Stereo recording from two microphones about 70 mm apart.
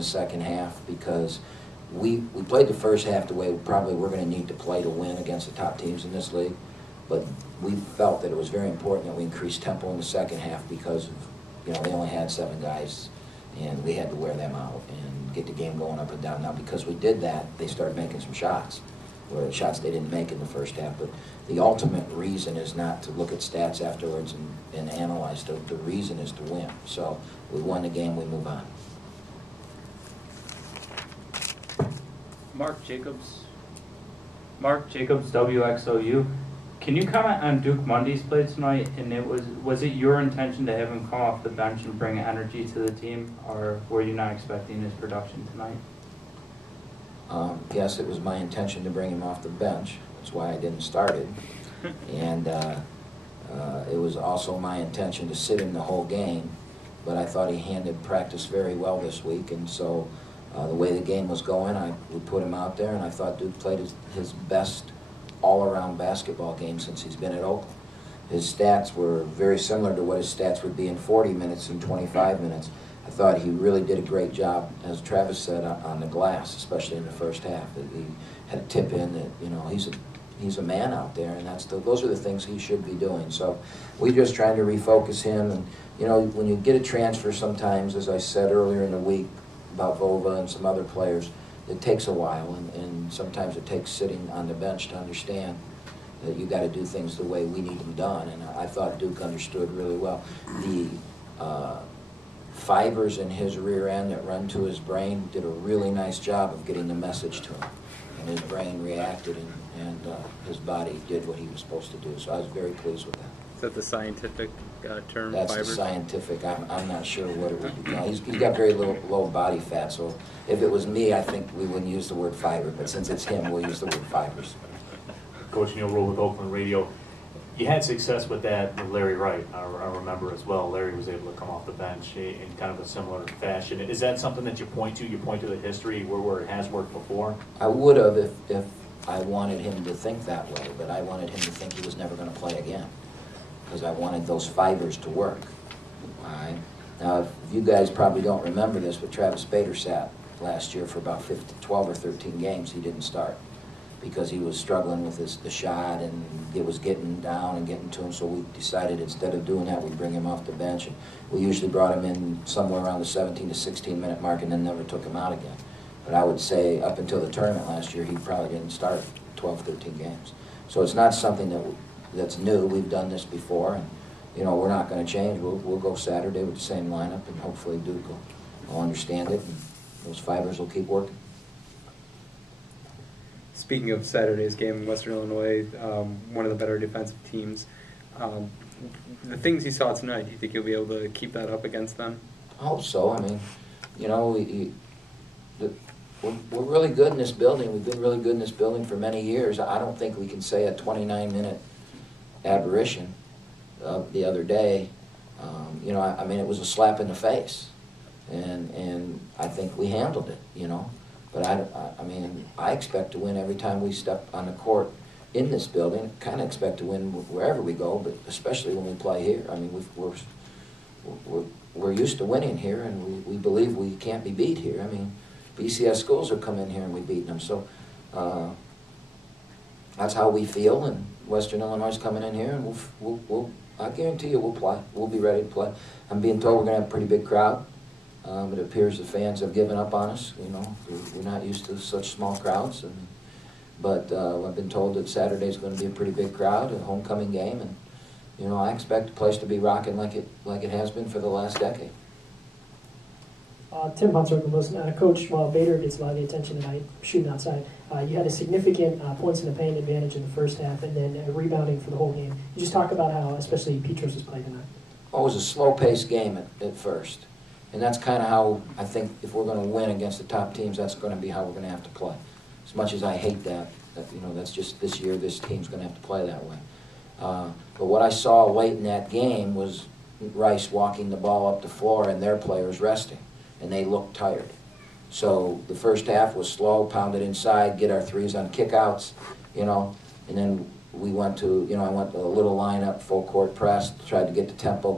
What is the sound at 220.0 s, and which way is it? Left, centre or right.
Speech, left.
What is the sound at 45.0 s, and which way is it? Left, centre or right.
Speech, centre.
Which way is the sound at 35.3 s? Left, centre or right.
Centre.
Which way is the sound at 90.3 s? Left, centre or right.
Centre.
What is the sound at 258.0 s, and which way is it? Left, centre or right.
A woman's voice, right.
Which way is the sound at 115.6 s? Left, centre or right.
Centre.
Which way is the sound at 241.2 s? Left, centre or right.
Centre.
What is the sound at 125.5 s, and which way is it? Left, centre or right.
Speech, left.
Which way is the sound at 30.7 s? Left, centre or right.
Left.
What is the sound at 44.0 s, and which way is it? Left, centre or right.
Speech, centre.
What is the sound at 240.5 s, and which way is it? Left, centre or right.
Speech, left.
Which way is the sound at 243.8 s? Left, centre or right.
Centre.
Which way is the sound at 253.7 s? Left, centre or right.
Right.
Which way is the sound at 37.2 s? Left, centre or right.
Centre.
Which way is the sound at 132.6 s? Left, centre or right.
Left.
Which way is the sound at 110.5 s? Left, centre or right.
Centre.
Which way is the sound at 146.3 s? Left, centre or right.
Centre.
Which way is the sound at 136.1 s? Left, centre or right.
Left.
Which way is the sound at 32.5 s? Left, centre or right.
Centre.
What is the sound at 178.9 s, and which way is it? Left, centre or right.
Speech, centre.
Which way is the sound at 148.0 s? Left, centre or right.
Centre.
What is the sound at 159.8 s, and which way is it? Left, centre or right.
Speech, left.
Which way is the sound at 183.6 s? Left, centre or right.
Left.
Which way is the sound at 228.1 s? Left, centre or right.
Centre.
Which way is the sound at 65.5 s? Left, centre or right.
Centre.